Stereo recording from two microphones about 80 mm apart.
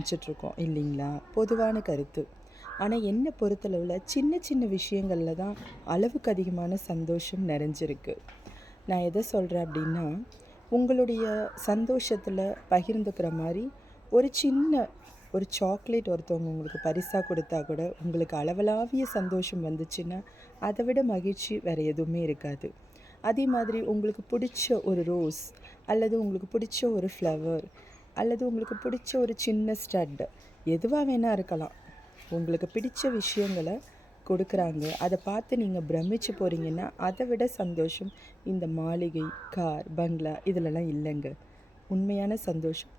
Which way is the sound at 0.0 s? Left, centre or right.
Left.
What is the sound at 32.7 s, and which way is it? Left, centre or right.
Speech, left.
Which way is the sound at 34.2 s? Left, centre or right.
Left.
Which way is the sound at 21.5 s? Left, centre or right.
Left.